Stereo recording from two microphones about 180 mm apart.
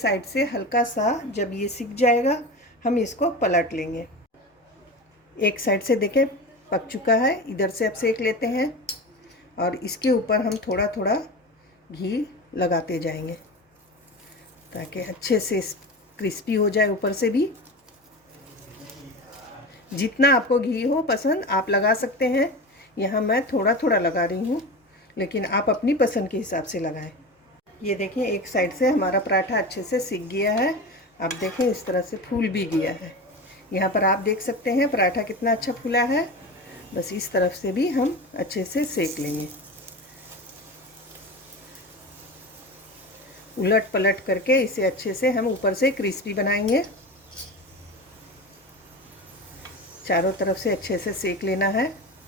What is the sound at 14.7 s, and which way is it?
A woman's voice, 60° left (ahead or behind).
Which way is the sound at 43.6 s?
65° left (ahead or behind).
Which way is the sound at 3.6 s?
55° left (ahead or behind).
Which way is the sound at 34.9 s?
65° left (ahead or behind).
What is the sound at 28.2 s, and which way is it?
A woman's voice, 65° left (ahead or behind).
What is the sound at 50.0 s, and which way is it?
A woman's voice, 65° left (ahead or behind).